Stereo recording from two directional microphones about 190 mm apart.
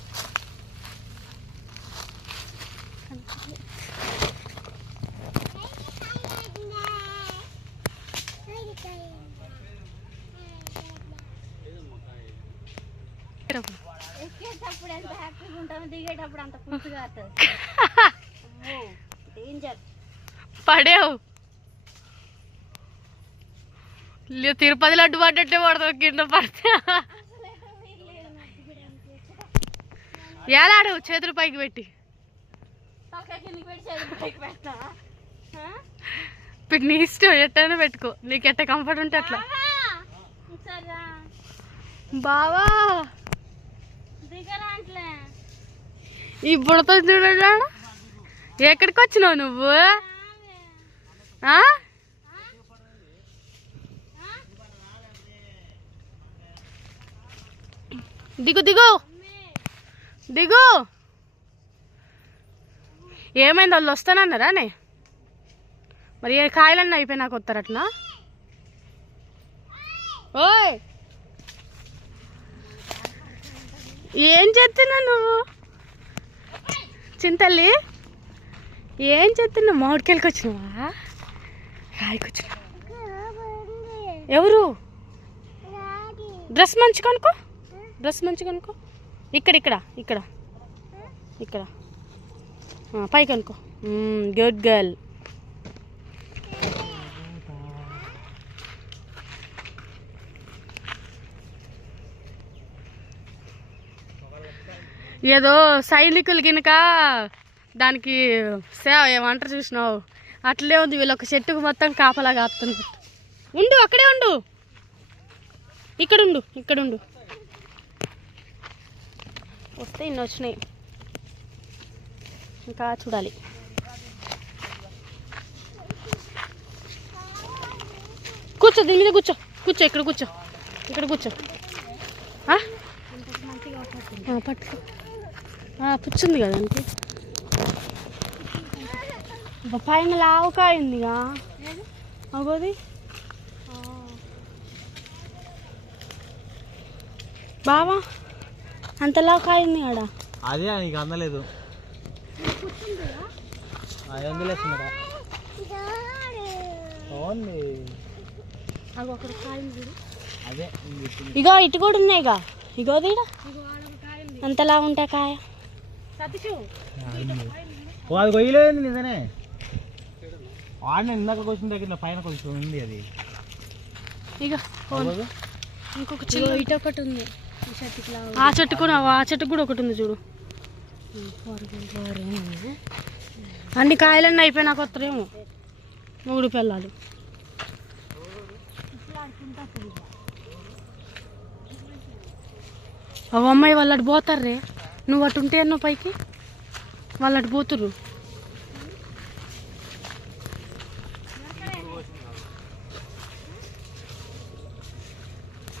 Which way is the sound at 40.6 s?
5° right (ahead or behind).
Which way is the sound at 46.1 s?
35° right (ahead or behind).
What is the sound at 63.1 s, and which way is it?
Speech, 10° right (ahead or behind).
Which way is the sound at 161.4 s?
25° right (ahead or behind).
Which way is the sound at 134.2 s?
25° left (ahead or behind).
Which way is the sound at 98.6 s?
10° right (ahead or behind).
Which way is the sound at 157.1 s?
15° left (ahead or behind).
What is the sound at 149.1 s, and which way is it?
Speech, 30° right (ahead or behind).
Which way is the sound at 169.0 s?
40° right (ahead or behind).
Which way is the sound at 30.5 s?
5° right (ahead or behind).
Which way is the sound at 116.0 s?
30° right (ahead or behind).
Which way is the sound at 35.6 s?
10° right (ahead or behind).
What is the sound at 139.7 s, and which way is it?
Speech, 35° right (ahead or behind).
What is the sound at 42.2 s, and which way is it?
Speech, 15° right (ahead or behind).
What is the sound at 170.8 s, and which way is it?
Speech, 30° right (ahead or behind).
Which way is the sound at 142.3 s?
30° right (ahead or behind).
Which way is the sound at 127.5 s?
30° right (ahead or behind).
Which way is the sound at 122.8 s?
15° right (ahead or behind).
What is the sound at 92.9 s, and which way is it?
Speech, 15° right (ahead or behind).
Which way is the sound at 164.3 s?
35° right (ahead or behind).